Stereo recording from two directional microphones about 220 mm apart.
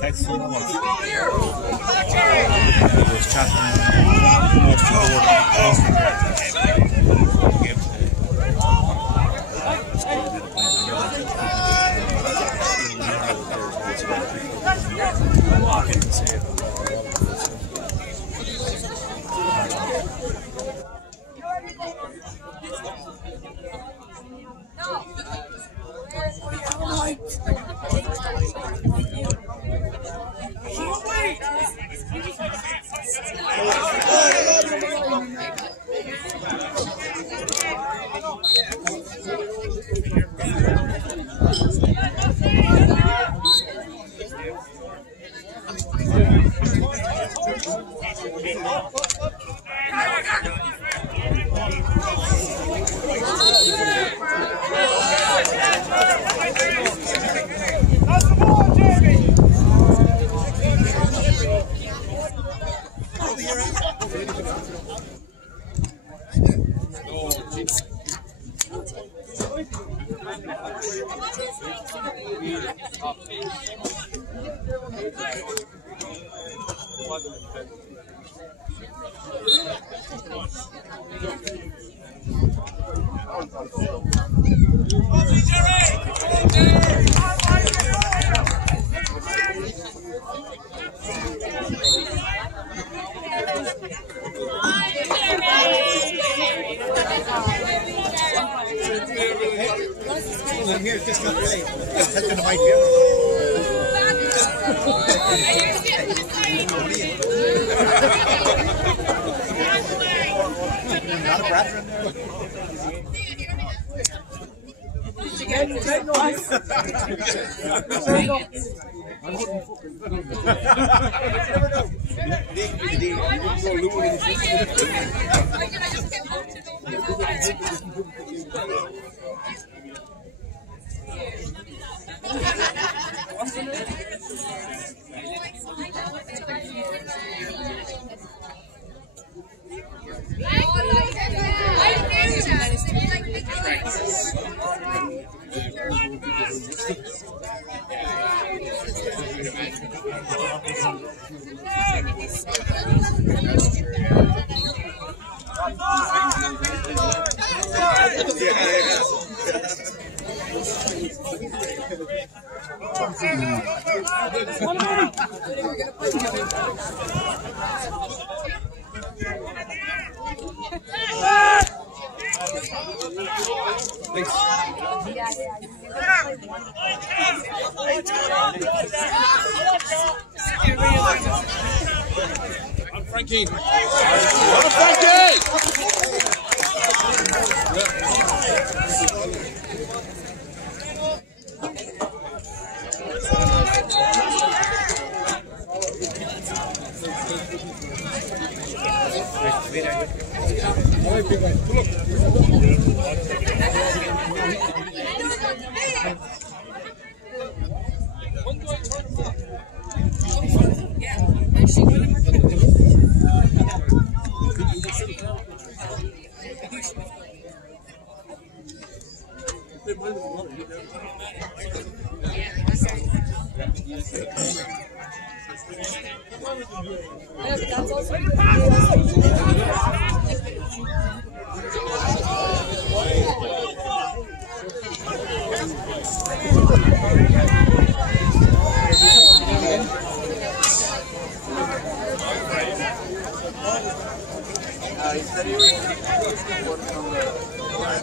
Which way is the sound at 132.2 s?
45° right (ahead or behind).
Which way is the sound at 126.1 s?
45° right (ahead or behind).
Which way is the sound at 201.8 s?
50° left (ahead or behind).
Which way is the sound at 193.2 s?
45° left (ahead or behind).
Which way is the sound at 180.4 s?
45° right (ahead or behind).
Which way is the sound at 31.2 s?
45° right (ahead or behind).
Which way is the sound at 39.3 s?
45° right (ahead or behind).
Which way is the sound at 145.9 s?
55° left (ahead or behind).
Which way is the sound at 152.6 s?
45° right (ahead or behind).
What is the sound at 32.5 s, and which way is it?
Chatter, 40° right (ahead or behind).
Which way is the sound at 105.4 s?
45° right (ahead or behind).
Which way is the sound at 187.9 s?
50° right (ahead or behind).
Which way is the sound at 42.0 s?
45° left (ahead or behind).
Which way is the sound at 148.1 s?
45° right (ahead or behind).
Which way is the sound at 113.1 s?
40° right (ahead or behind).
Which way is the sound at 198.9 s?
45° left (ahead or behind).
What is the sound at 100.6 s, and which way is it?
Chatter, 50° left (ahead or behind).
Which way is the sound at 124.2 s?
45° right (ahead or behind).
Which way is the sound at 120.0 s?
45° left (ahead or behind).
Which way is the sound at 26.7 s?
35° left (ahead or behind).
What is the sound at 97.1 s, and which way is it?
Chatter, 15° right (ahead or behind).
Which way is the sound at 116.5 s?
50° left (ahead or behind).